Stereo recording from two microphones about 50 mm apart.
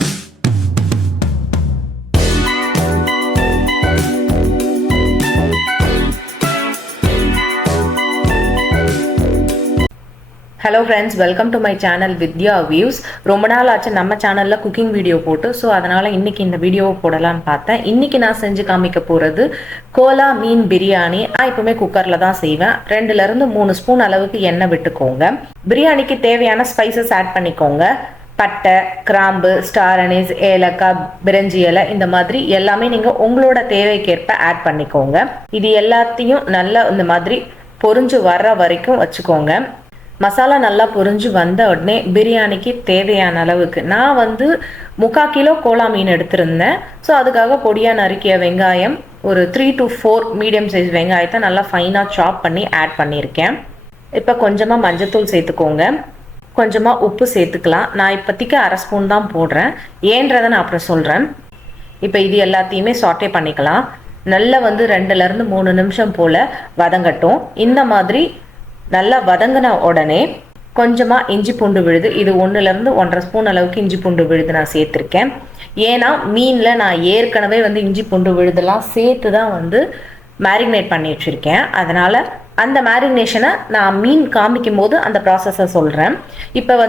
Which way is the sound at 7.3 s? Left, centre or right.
Centre.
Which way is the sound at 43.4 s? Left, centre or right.
Centre.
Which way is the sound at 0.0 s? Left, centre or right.
Centre.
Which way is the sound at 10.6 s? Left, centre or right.
Centre.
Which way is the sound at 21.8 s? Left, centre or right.
Centre.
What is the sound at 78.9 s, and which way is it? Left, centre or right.
Speech, right.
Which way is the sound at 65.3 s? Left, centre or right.
Centre.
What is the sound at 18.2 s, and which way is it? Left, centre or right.
A woman's voice, centre.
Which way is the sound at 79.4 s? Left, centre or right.
Centre.